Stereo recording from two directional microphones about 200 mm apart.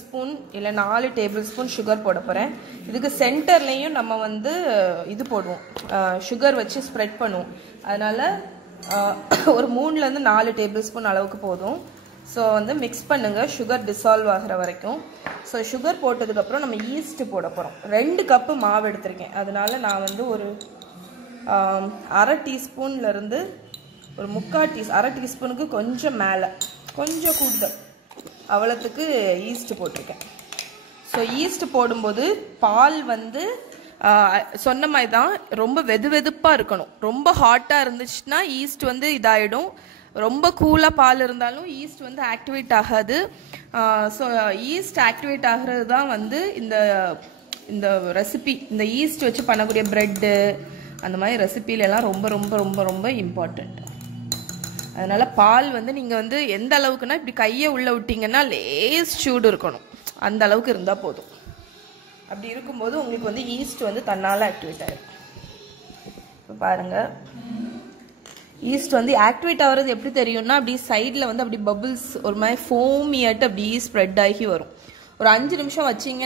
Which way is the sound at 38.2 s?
55° right (ahead or behind).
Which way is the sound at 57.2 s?
50° right (ahead or behind).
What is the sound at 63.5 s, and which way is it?
A woman's voice, 15° right (ahead or behind).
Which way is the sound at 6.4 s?
25° right (ahead or behind).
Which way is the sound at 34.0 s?
45° right (ahead or behind).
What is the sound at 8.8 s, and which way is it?
Speech, 25° right (ahead or behind).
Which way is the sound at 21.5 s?
25° right (ahead or behind).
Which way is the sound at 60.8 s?
30° right (ahead or behind).